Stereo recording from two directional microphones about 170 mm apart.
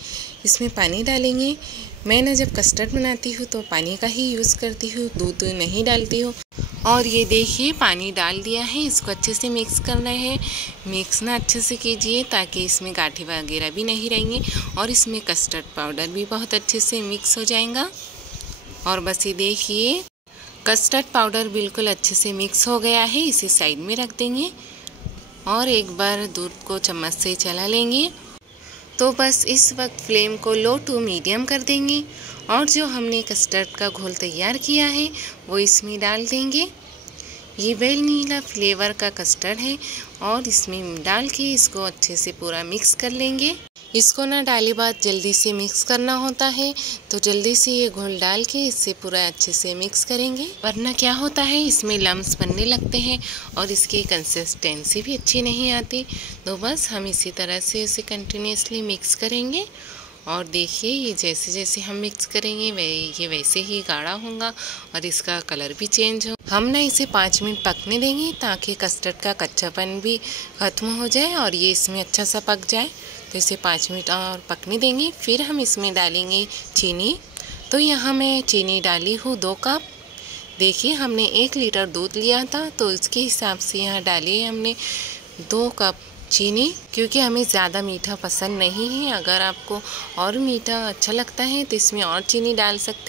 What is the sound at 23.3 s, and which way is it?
A woman's voice, 10° right (ahead or behind).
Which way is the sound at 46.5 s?
20° right (ahead or behind).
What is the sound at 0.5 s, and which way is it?
A woman's voice, 20° right (ahead or behind).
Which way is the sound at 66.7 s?
20° right (ahead or behind).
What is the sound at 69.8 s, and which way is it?
A woman's voice, 20° right (ahead or behind).